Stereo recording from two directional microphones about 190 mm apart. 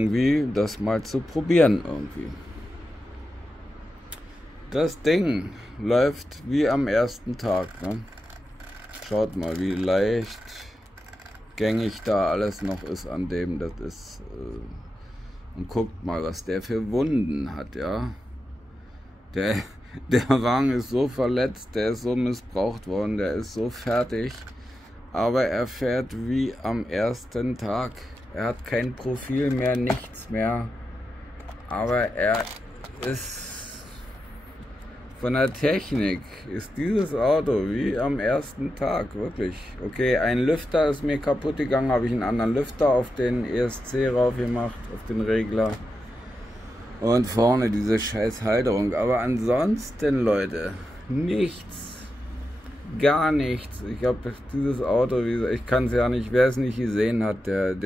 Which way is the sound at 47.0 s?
20° right (ahead or behind).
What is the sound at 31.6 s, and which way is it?
Speech, 10° left (ahead or behind).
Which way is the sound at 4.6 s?
Centre (ahead or behind).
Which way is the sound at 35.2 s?
5° left (ahead or behind).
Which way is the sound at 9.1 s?
Centre (ahead or behind).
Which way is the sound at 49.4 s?
Centre (ahead or behind).